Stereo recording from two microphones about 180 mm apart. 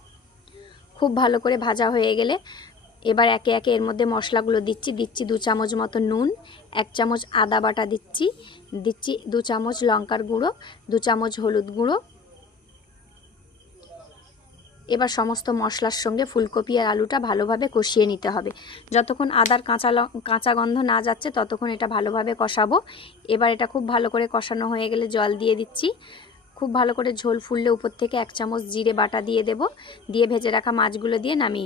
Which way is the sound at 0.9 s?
25° left (ahead or behind).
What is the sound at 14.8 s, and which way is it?
A woman's voice, 25° left (ahead or behind).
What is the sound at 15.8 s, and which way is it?
A woman's voice, 20° left (ahead or behind).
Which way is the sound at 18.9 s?
35° left (ahead or behind).